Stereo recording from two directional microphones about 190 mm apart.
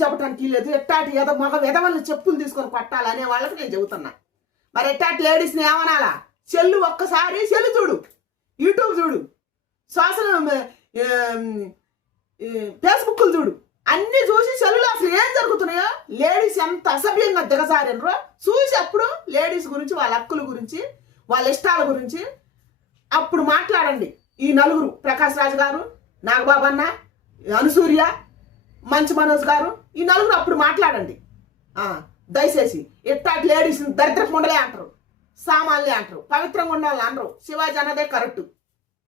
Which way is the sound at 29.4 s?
20° right (ahead or behind).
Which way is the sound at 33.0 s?
15° right (ahead or behind).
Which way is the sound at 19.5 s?
20° right (ahead or behind).